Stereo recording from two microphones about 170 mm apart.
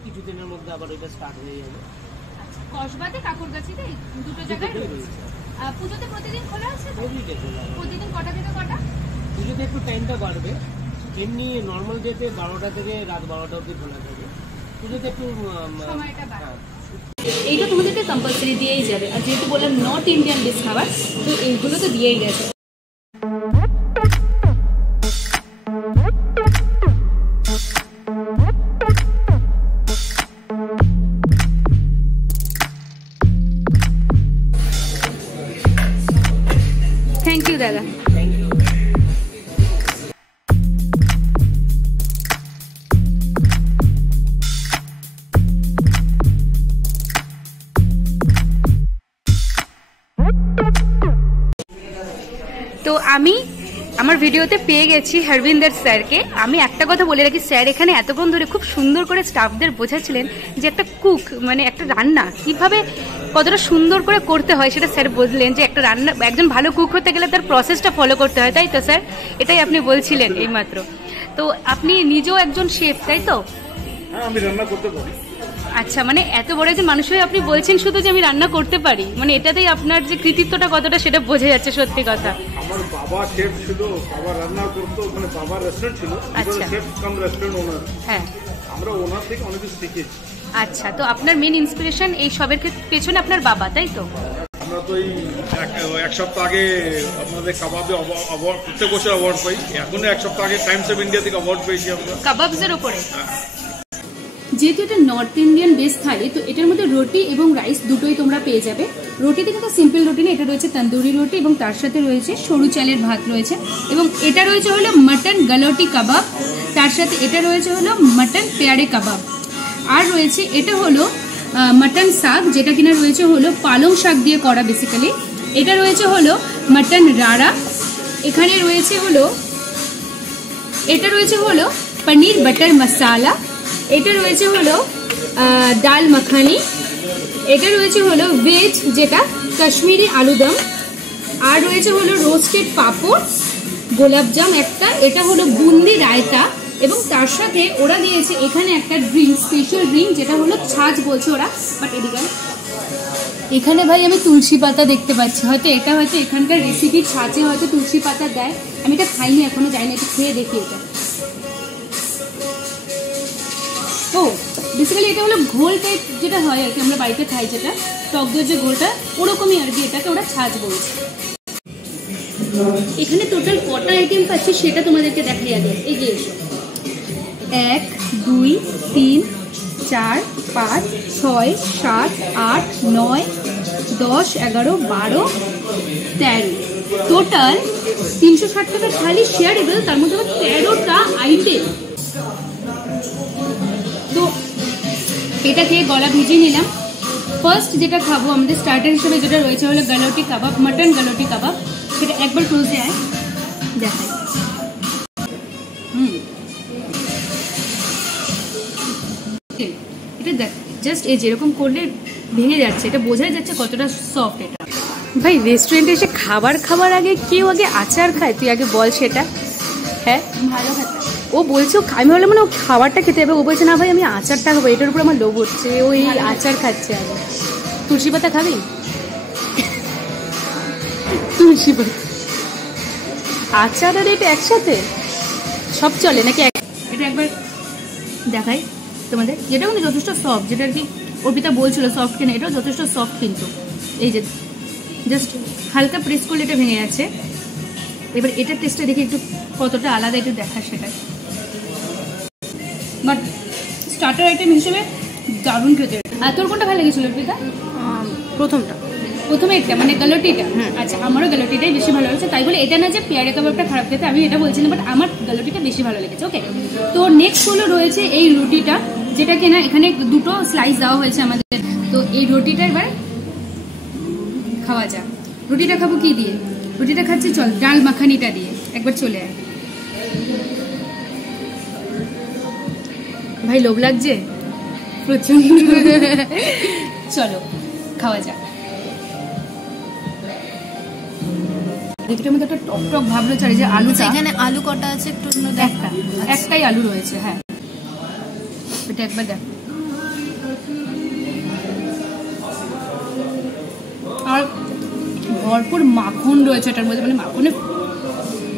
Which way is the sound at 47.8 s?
Centre (ahead or behind).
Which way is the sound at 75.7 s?
20° right (ahead or behind).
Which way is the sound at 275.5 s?
20° right (ahead or behind).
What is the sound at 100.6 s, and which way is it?
A woman's voice, centre (ahead or behind).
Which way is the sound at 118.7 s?
5° right (ahead or behind).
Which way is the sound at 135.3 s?
10° right (ahead or behind).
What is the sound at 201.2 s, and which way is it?
A woman's voice, centre (ahead or behind).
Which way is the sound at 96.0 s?
Centre (ahead or behind).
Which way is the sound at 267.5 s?
15° right (ahead or behind).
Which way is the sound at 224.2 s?
15° left (ahead or behind).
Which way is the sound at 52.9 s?
15° right (ahead or behind).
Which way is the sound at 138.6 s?
15° right (ahead or behind).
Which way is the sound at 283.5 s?
5° right (ahead or behind).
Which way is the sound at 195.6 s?
Centre (ahead or behind).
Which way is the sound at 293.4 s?
15° right (ahead or behind).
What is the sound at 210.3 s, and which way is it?
A woman's voice, centre (ahead or behind).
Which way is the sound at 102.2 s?
20° right (ahead or behind).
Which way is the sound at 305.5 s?
Centre (ahead or behind).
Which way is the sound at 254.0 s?
Centre (ahead or behind).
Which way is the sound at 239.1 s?
15° right (ahead or behind).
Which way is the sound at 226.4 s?
20° left (ahead or behind).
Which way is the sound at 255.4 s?
5° right (ahead or behind).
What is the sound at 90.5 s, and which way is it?
A woman's voice, 25° right (ahead or behind).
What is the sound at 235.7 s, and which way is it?
Speech, centre (ahead or behind).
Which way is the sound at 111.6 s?
Centre (ahead or behind).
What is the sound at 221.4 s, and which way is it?
A woman's voice, centre (ahead or behind).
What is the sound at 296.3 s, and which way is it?
A woman's voice, 15° right (ahead or behind).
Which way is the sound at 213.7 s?
5° right (ahead or behind).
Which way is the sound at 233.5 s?
20° left (ahead or behind).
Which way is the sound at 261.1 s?
Centre (ahead or behind).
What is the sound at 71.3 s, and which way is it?
A woman's voice, 20° right (ahead or behind).